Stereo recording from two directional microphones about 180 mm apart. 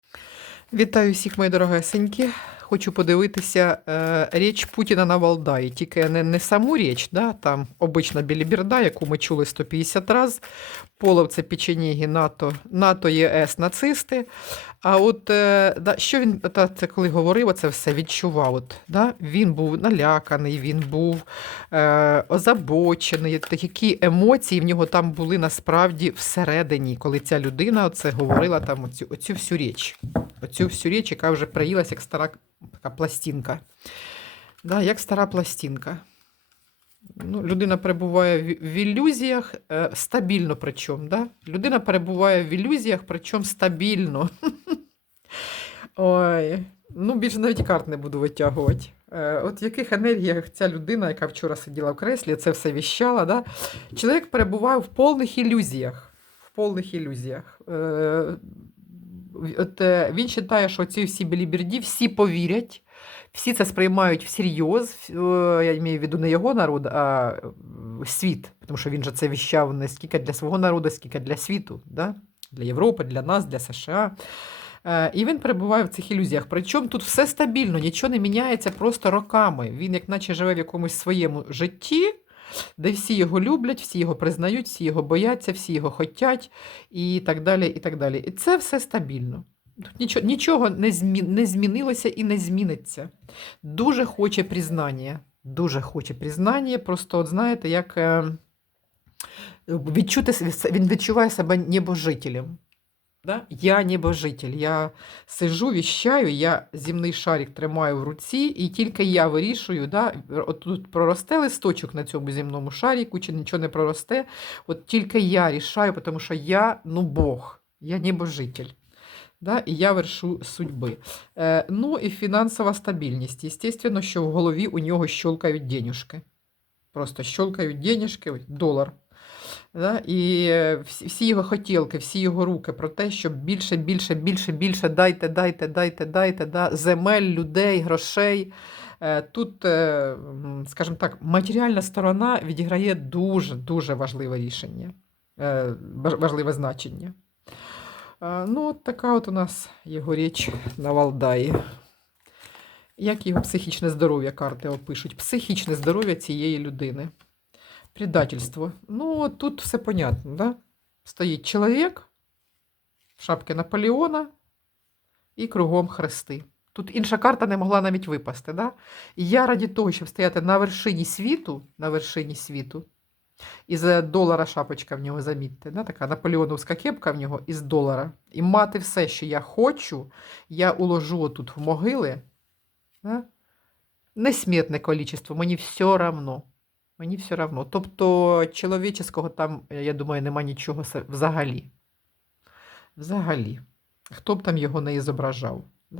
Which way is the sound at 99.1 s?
35° left (ahead or behind).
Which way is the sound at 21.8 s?
45° left (ahead or behind).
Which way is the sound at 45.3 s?
35° left (ahead or behind).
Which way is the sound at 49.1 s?
20° left (ahead or behind).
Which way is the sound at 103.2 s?
35° left (ahead or behind).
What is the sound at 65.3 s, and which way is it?
Speech, 15° left (ahead or behind).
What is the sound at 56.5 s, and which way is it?
Speech, 15° left (ahead or behind).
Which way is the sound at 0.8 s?
45° left (ahead or behind).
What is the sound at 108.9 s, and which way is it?
Speech, 25° left (ahead or behind).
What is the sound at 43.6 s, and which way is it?
Speech, 45° left (ahead or behind).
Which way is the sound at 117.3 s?
5° left (ahead or behind).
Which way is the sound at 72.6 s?
30° left (ahead or behind).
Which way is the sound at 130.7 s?
25° left (ahead or behind).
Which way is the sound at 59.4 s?
25° left (ahead or behind).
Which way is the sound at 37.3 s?
45° left (ahead or behind).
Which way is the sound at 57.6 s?
25° left (ahead or behind).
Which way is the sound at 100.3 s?
20° left (ahead or behind).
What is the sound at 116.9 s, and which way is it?
Speech, 30° left (ahead or behind).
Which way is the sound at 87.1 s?
25° left (ahead or behind).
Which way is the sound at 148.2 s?
30° left (ahead or behind).